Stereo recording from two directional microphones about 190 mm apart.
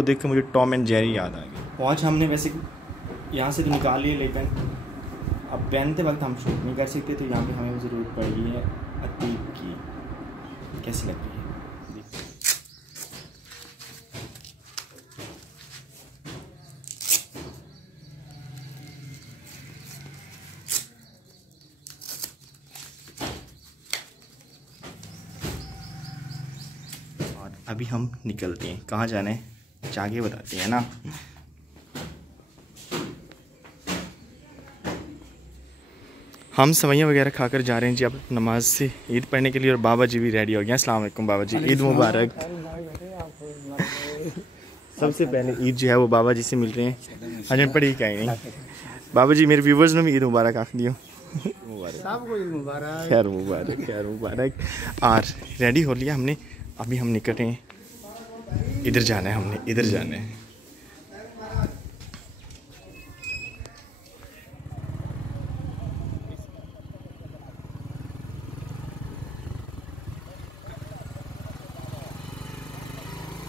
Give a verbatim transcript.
देख के मुझे टॉम एंड जेरी याद आ गई। वॉच हमने वैसे यहाँ से तो निकाल लिया, लेकिन अब पहनते वक्त हम शूट नहीं कर सकते, तो यहाँ पे हमें ज़रूरत पड़ गई है अतीक की। कैसी लग रही है? और अभी हम निकलते हैं। कहाँ जाना है जाके बताते हैं ना। हम सवैयाँ वगैरह खाकर जा रहे हैं जी अब नमाज से ईद पढ़ने के लिए, और बाबा जी भी रेडी हो गए। अस्सलाम वालेकुम बाबा जी, ईद मुबारक। सबसे पहले ईद जो है वो बाबा जी से मिल रहे हैं। अजन पढ़ी क्या नहीं बाबा जी, मेरे व्यूवर्स ने भी ईद मुबारक आख दियो। खैर मुबारक खैर मुबारक। और रेडी हो लिया हमने, अभी हम निकल रहे हैं। इधर जाना है हमने, इधर जाना है।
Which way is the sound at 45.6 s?
25° left (ahead or behind).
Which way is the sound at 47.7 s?
15° left (ahead or behind).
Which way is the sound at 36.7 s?
5° left (ahead or behind).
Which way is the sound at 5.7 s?
30° right (ahead or behind).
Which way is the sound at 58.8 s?
Centre (ahead or behind).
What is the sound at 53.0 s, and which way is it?
Speech, 30° right (ahead or behind).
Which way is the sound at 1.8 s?
25° right (ahead or behind).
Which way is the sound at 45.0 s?
45° left (ahead or behind).